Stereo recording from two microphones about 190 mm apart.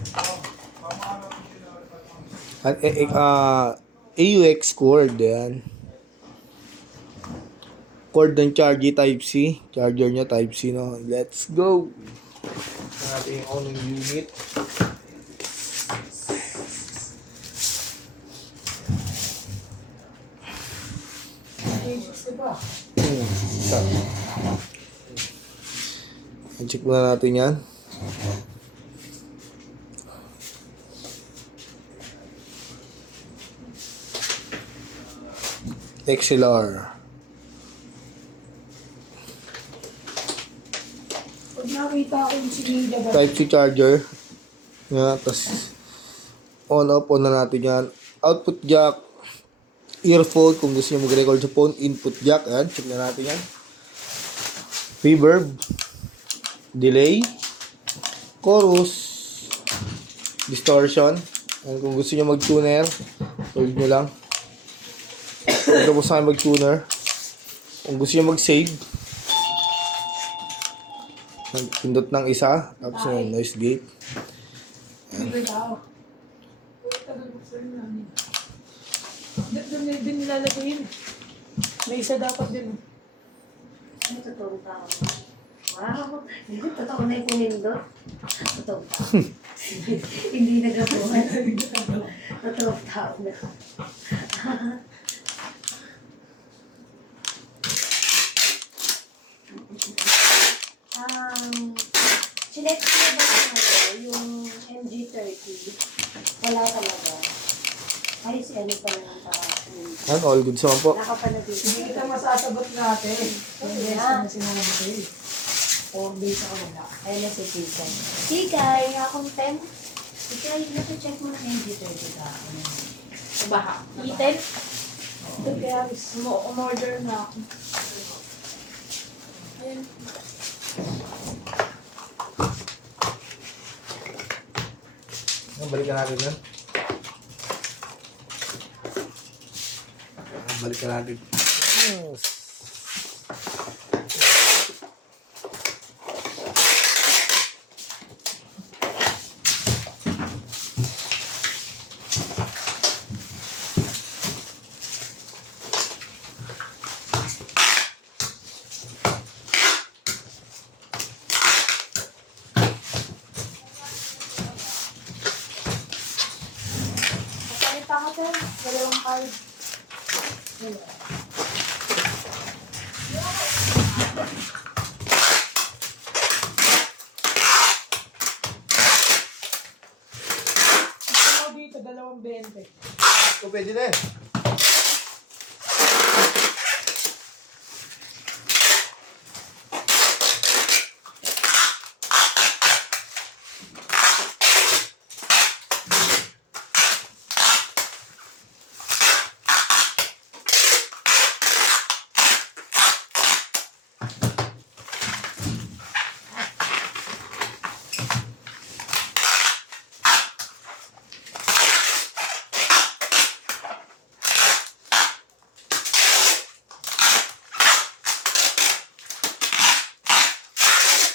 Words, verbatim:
At uh, A U X cord, yan. Cord ng charger type C. Charger niya type C, no? Let's go! Natin yung on unit. Hmm, check muna natin yan. X L R. Pag nakita ko yung sinida ba? Type C charger. Yan, tapos on off, on na natin yan. Output jack. Earphone kung gusto nyo mag-record sa phone. Input jack. Yan, check na natin yan. Reverb. Delay. Chorus. Distortion. Yan, kung gusto nyo mag-tuner, hold nyo lang. Tapos na kayo mag-tuner. Kung gusto nyo mag-save, pindot ng isa. Tapos na noise gate. Doon na din nilalagay yun. May isa dapat din. Ano totoong tao? Wow! Totoo na yung pinindot. Totoong tao. Hindi nagabuhan. Totoong tao na. Um, sinek ko ba yung M G thirty? Wala talaga. Ay, si ano pa lang ang parang. Ano, all good saan po? Nakapanagin. Hindi kita masasagot natin. Hindi na sinabi ko eh. four days ako wala. Ayun na si Tikay. Tikay, akong ten. Tikay, nato-check mo na M G thirty ka. Baha. E ten? Ito kaya, umorder na ako. Ayan. Balikan natin yan. Balikan natin. Yes. Dalawang card. Ito dito, dalawang bente. Ito pwede na eh.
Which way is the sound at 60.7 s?
30° right (ahead or behind).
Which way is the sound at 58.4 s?
30° right (ahead or behind).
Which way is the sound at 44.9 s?
25° right (ahead or behind).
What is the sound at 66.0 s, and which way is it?
Speech, 25° right (ahead or behind).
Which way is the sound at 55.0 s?
20° right (ahead or behind).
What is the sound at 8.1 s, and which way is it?
Speech, 25° right (ahead or behind).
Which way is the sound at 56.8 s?
25° right (ahead or behind).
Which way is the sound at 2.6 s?
30° right (ahead or behind).